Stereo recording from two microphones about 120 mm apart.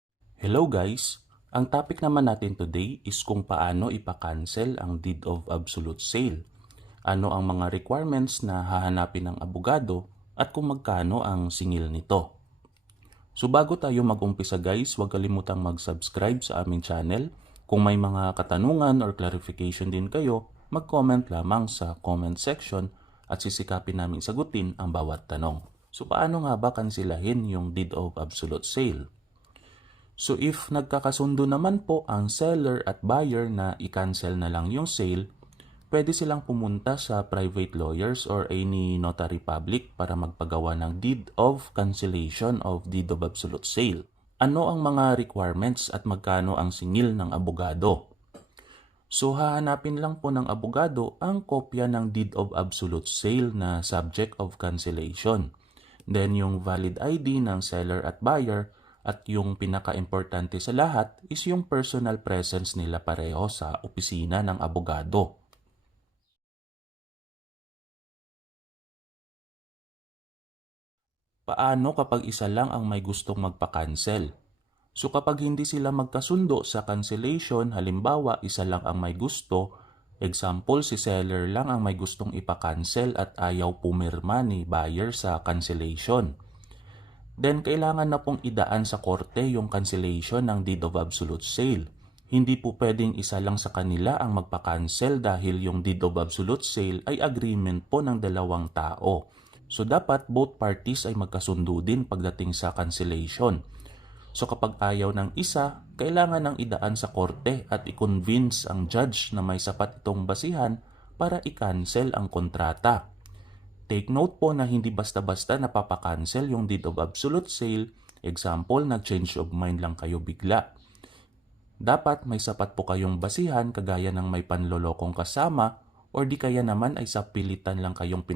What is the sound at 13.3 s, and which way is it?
Speech, 45° right (ahead or behind).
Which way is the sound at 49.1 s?
45° right (ahead or behind).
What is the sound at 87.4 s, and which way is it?
Speech, 35° right (ahead or behind).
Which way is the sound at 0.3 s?
50° right (ahead or behind).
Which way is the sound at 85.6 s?
40° right (ahead or behind).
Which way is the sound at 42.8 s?
40° right (ahead or behind).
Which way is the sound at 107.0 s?
40° right (ahead or behind).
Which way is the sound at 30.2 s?
40° right (ahead or behind).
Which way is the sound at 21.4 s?
45° right (ahead or behind).